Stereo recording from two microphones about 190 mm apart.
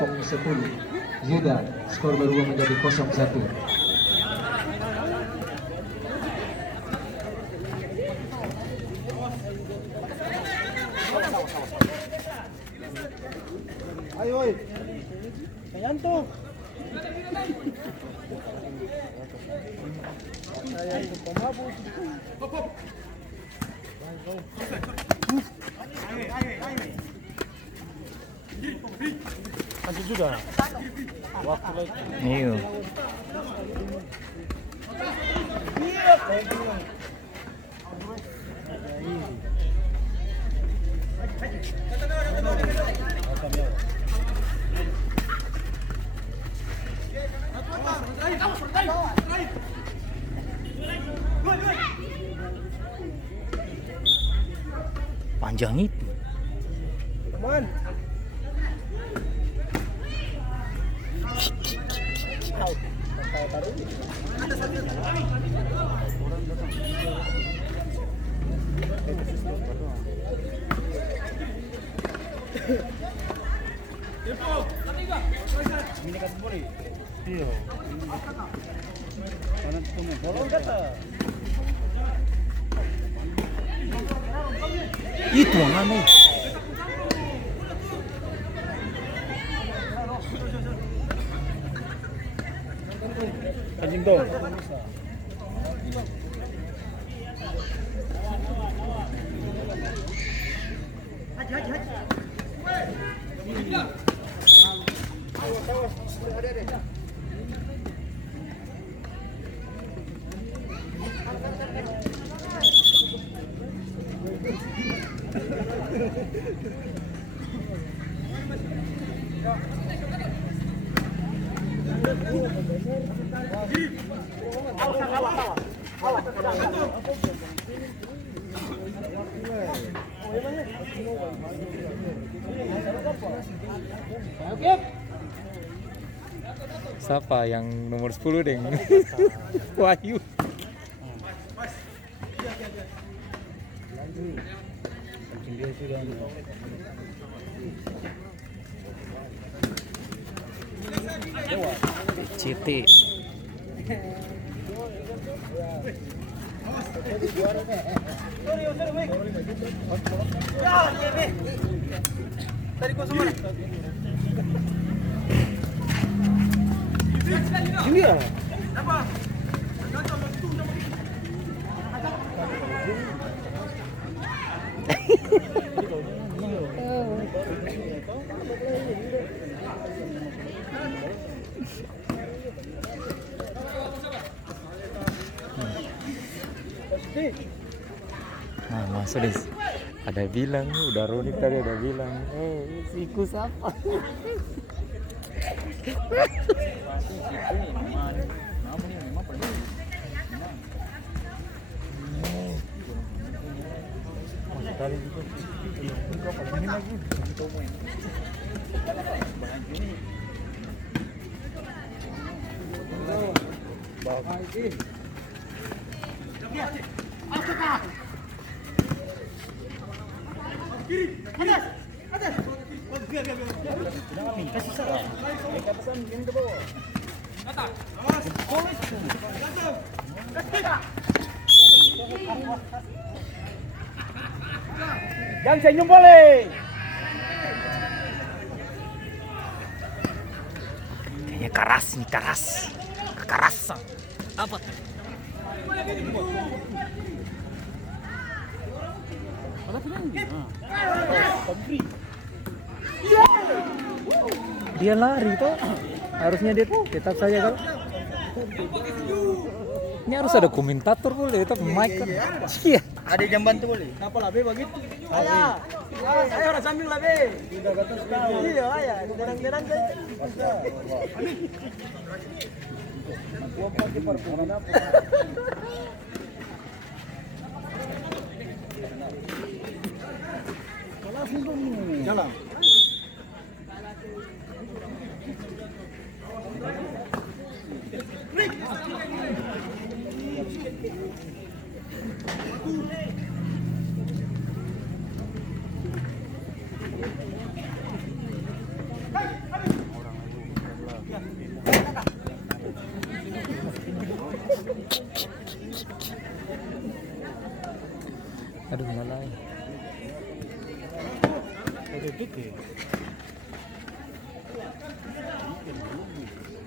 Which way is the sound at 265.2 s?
25° left (ahead or behind).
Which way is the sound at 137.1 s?
40° left (ahead or behind).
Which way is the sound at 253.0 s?
30° right (ahead or behind).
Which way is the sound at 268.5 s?
10° left (ahead or behind).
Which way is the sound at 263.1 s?
50° left (ahead or behind).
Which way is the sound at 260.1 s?
20° left (ahead or behind).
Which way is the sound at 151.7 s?
10° left (ahead or behind).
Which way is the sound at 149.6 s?
15° right (ahead or behind).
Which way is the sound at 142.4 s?
10° right (ahead or behind).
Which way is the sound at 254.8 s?
10° right (ahead or behind).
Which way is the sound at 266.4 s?
10° left (ahead or behind).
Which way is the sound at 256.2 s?
10° right (ahead or behind).